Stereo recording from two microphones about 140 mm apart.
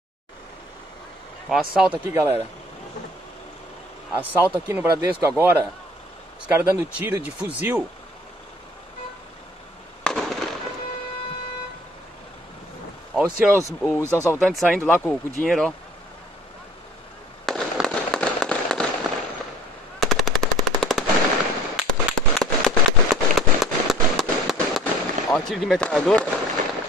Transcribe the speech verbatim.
O assalto aqui, galera. Assalto aqui no Bradesco agora. Os caras dando tiro de fuzil. Olha os, seus, os assaltantes saindo lá com, com o dinheiro, ó. Ó, tiro de metralhadora.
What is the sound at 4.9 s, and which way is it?
Speech, 30° right (ahead or behind).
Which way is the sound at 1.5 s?
Centre (ahead or behind).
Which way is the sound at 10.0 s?
Centre (ahead or behind).